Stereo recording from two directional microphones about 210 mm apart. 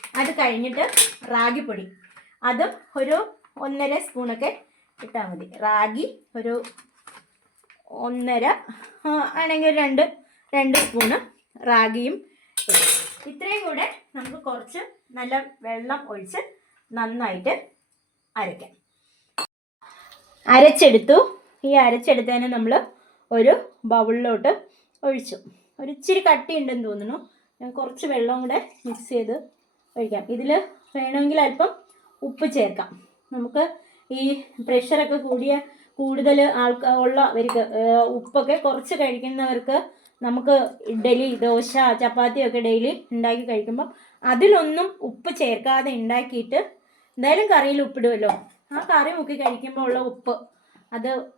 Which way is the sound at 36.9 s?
40° left (ahead or behind).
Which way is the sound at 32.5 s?
25° left (ahead or behind).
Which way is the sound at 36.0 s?
60° left (ahead or behind).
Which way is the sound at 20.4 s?
35° left (ahead or behind).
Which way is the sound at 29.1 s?
35° left (ahead or behind).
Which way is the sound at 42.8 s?
50° left (ahead or behind).